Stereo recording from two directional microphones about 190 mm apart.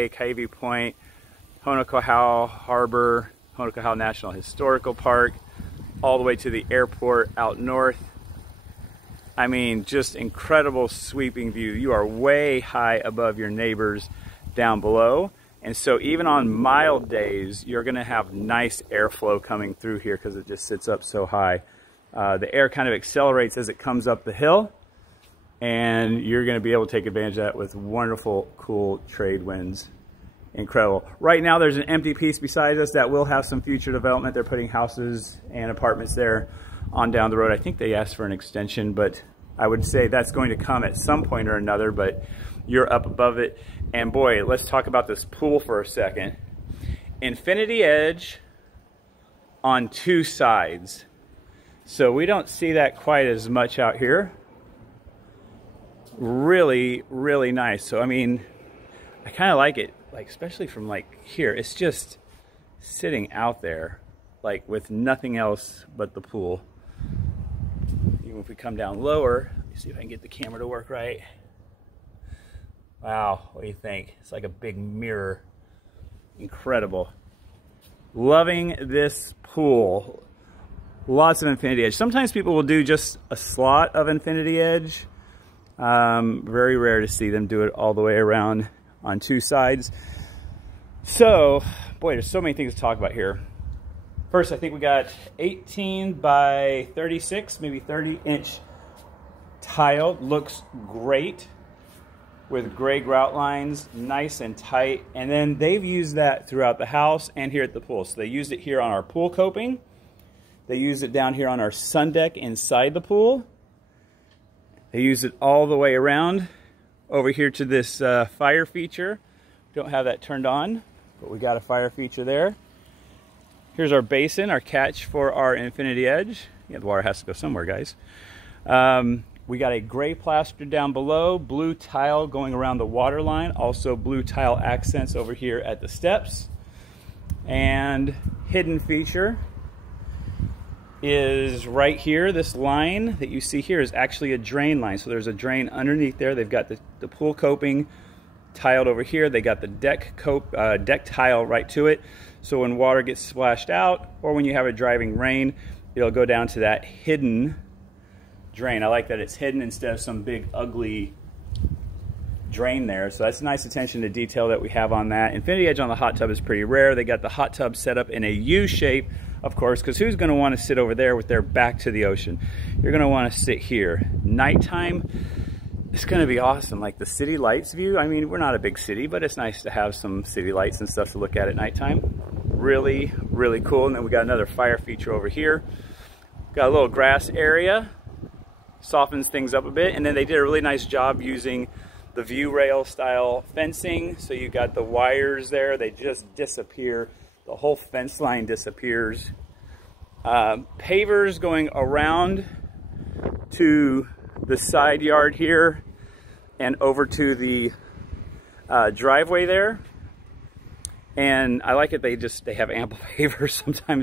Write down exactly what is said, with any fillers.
Cavey Point, Honokohau Harbor, Honokohau National Historical Park, all the way to the airport out north. I mean, just incredible sweeping view. You are way high above your neighbors down below. And so even on mild days, you're gonna have nice airflow coming through here because it just sits up so high. Uh, the air kind of accelerates as it comes up the hill, and you're gonna be able to take advantage of that with wonderful, cool trade winds. Incredible. Right now there's an empty piece beside us that will have some future development. They're putting houses and apartments there on down the road. I think they asked for an extension, but I would say that's going to come at some point or another, but you're up above it. And boy, let's talk about this pool for a second. Infinity edge on two sides. So we don't see that quite as much out here. Really, really nice. So I mean, I kind of like it, like especially from like here. It's just sitting out there like with nothing else but the pool. Even if we come down lower, let me see if I can get the camera to work right. Wow, what do you think? It's like a big mirror. Incredible. Loving this pool. Lots of infinity edge. Sometimes people will do just a slot of infinity edge. Um, very rare to see them do it all the way around on two sides. So, boy, there's so many things to talk about here. First, I think we got eighteen by thirty-six, maybe thirty inch tile. Looks great with gray grout lines, nice and tight. And then they've used that throughout the house and here at the pool. So they used it here on our pool coping. They used it down here on our sun deck inside the pool. They used it all the way around over here to this uh, fire feature. Don't have that turned on, but we got a fire feature there. Here's our basin, our catch for our infinity edge. Yeah, the water has to go somewhere, guys. Um, we got a gray plaster down below, blue tile going around the water line, also blue tile accents over here at the steps. And hidden feature is right here. This line that you see here is actually a drain line. So there's a drain underneath there. They've got the, the pool coping tiled over here. They got the deck cope, uh, deck tile right to it. So when water gets splashed out or when you have a driving rain, it'll go down to that hidden drain. I like that it's hidden instead of some big ugly drain there. So that's nice attention to detail that we have on that. Infinity edge on the hot tub is pretty rare. They got the hot tub set up in a U shape, of course, because who's going to want to sit over there with their back to the ocean? You're going to want to sit here. Nighttime, it's going to be awesome. Like the city lights view. I mean, we're not a big city, but it's nice to have some city lights and stuff to look at at nighttime. Really, really cool. And then we got another fire feature over here. Got a little grass area. Softens things up a bit. And then they did a really nice job using the view rail style fencing. So you got the wires there. They just disappear. The whole fence line disappears. Uh, pavers going around to the side yard here and over to the uh, driveway there. And I like it, they just, they have ample pavers sometimes.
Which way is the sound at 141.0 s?
5° left (ahead or behind).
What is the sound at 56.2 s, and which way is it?
Speech, centre (ahead or behind).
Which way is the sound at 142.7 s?
Centre (ahead or behind).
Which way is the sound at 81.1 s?
20° left (ahead or behind).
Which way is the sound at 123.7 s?
5° right (ahead or behind).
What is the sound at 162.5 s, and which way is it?
Speech, 10° left (ahead or behind).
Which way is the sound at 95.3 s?
5° left (ahead or behind).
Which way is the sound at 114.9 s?
10° left (ahead or behind).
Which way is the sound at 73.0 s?
5° right (ahead or behind).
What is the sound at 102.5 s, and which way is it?
Speech, 5° left (ahead or behind).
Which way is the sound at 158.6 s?
Centre (ahead or behind).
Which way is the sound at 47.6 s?
5° left (ahead or behind).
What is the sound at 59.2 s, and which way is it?
Speech, 10° left (ahead or behind).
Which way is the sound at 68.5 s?
Centre (ahead or behind).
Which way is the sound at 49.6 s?
5° left (ahead or behind).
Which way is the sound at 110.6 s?
15° left (ahead or behind).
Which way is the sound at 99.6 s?
15° left (ahead or behind).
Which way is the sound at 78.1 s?
5° left (ahead or behind).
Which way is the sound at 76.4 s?
5° left (ahead or behind).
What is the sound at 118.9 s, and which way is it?
Speech, centre (ahead or behind).